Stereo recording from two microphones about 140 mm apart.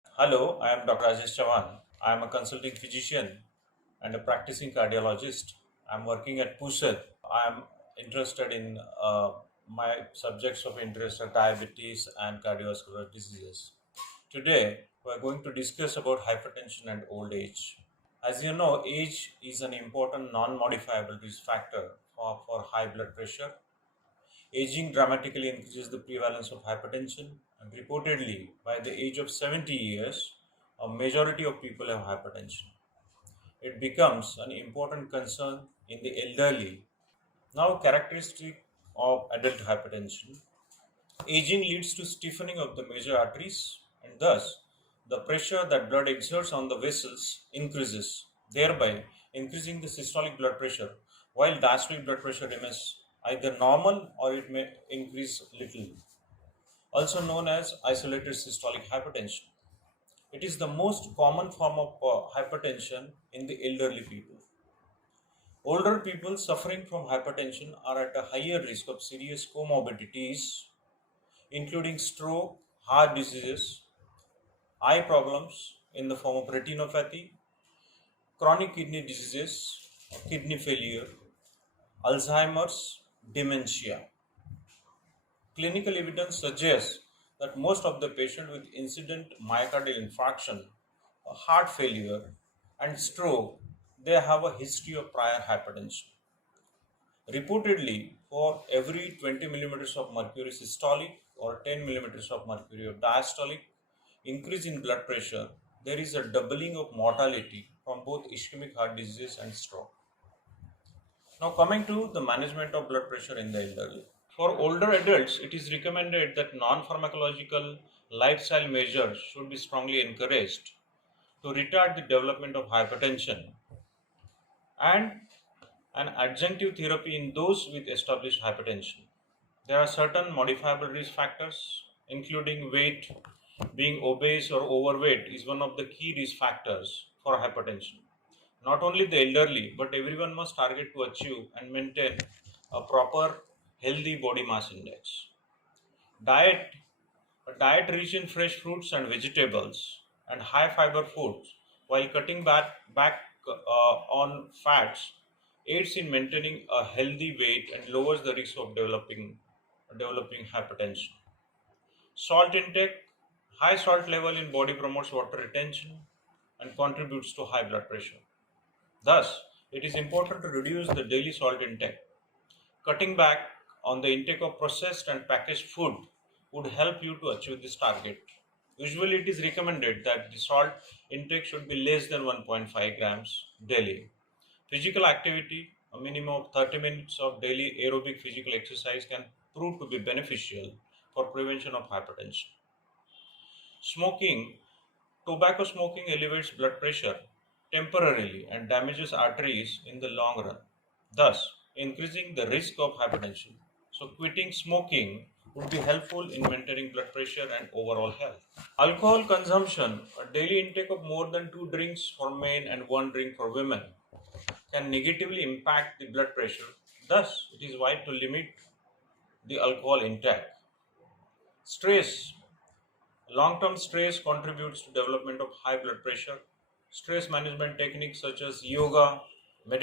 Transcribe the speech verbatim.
Hello, I am Doctor Rajesh Chavan. I am a consulting physician and a practicing cardiologist. I am working at Pusat. I am interested in uh, my subjects of interest are diabetes and cardiovascular diseases. Today, we are going to discuss about hypertension and old age. As you know, age is an important non-modifiable risk factor for, for high blood pressure. Aging dramatically increases the prevalence of hypertension, and reportedly, by the age of seventy years, a majority of people have hypertension. It becomes an important concern in the elderly. Now, characteristic of adult hypertension. Aging leads to stiffening of the major arteries, and thus, the pressure that blood exerts on the vessels increases, thereby increasing the systolic blood pressure, while diastolic blood pressure remains either normal or it may increase little, also known as isolated systolic hypertension. It is the most common form of uh, hypertension in the elderly people. Older people suffering from hypertension are at a higher risk of serious comorbidities, including stroke, heart diseases, eye problems in the form of retinopathy, chronic kidney diseases, kidney failure, Alzheimer's, dementia. Clinical evidence suggests that most of the patients with incident myocardial infarction, heart failure, and stroke, they have a history of prior hypertension. Reportedly, for every twenty millimeters of mercury systolic or ten millimeters of mercury of diastolic increase in blood pressure, there is a doubling of mortality from both ischemic heart disease and stroke. Now, coming to the management of blood pressure in the elderly. For older adults, it is recommended that non-pharmacological lifestyle measures should be strongly encouraged to retard the development of hypertension, and an adjunctive therapy in those with established hypertension. There are certain modifiable risk factors, including weight. Being obese or overweight is one of the key risk factors for hypertension. Not only the elderly, but everyone must target to achieve and maintain a proper healthy body mass index. Diet, a diet rich in fresh fruits and vegetables and high fiber foods, while cutting back, back uh, on fats, aids in maintaining a healthy weight and lowers the risk of developing, developing hypertension. Salt intake, high salt level in body promotes water retention and contributes to high blood pressure. Thus, it is important to reduce the daily salt intake. Cutting back on the intake of processed and packaged food would help you to achieve this target. Usually, it is recommended that the salt intake should be less than one point five grams daily. Physical activity, a minimum of thirty minutes of daily aerobic physical exercise can prove to be beneficial for prevention of hypertension. Smoking, tobacco smoking elevates blood pressure temporarily and damages arteries in the long run, thus increasing the risk of hypertension. So quitting smoking would be helpful in maintaining blood pressure and overall health. Alcohol consumption, a daily intake of more than two drinks for men and one drink for women, can negatively impact the blood pressure. Thus, it is wise to limit the alcohol intake. Stress, long-term stress contributes to development of high blood pressure. Stress management techniques such as yoga,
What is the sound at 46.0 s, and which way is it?
Speech, 40° left (ahead or behind).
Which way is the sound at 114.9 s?
45° left (ahead or behind).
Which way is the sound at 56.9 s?
40° left (ahead or behind).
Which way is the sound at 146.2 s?
45° left (ahead or behind).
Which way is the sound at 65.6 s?
45° left (ahead or behind).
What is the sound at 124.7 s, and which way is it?
Speech, 45° left (ahead or behind).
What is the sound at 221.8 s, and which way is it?
Speech, 40° left (ahead or behind).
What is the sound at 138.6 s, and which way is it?
A man's voice, 45° left (ahead or behind).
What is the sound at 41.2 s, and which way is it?
Speech, 40° left (ahead or behind).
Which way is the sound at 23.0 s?
40° left (ahead or behind).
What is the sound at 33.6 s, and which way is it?
Speech, 40° left (ahead or behind).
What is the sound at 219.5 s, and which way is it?
Speech, 45° left (ahead or behind).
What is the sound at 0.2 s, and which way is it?
Speech, 40° left (ahead or behind).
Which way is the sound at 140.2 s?
50° left (ahead or behind).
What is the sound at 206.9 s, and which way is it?
Speech, 45° left (ahead or behind).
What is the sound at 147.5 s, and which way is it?
Speech, 45° left (ahead or behind).